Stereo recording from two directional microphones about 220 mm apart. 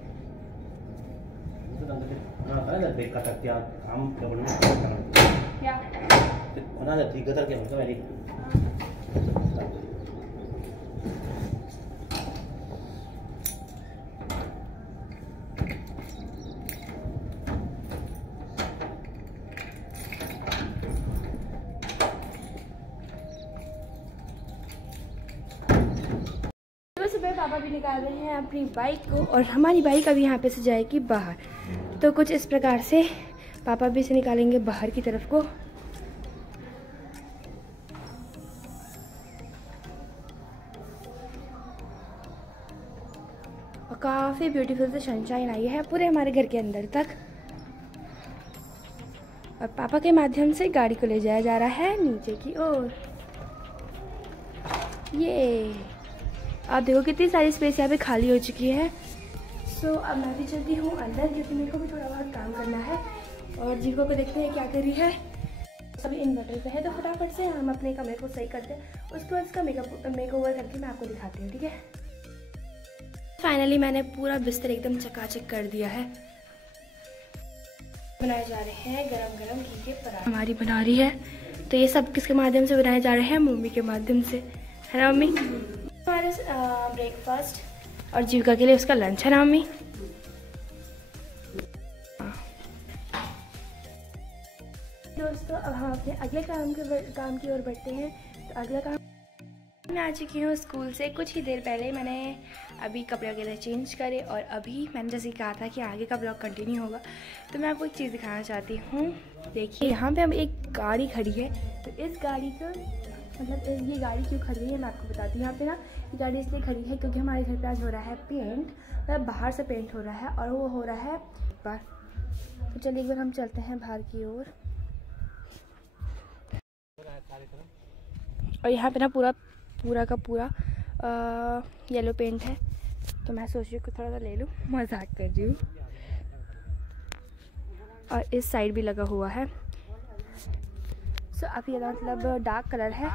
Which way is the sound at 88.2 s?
20° right (ahead or behind).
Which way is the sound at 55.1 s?
Centre (ahead or behind).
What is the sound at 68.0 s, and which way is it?
A woman's voice, centre (ahead or behind).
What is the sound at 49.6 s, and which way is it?
A woman's voice, 5° right (ahead or behind).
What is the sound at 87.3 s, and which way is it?
A woman's voice, 5° left (ahead or behind).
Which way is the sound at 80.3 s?
15° right (ahead or behind).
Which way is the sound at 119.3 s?
10° left (ahead or behind).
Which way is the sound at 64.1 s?
25° left (ahead or behind).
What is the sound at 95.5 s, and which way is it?
A woman's voice, 5° left (ahead or behind).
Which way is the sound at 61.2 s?
10° left (ahead or behind).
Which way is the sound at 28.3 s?
5° left (ahead or behind).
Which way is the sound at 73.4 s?
5° left (ahead or behind).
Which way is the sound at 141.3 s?
Centre (ahead or behind).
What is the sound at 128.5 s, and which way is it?
Speech, centre (ahead or behind).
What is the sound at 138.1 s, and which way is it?
Speech, 5° left (ahead or behind).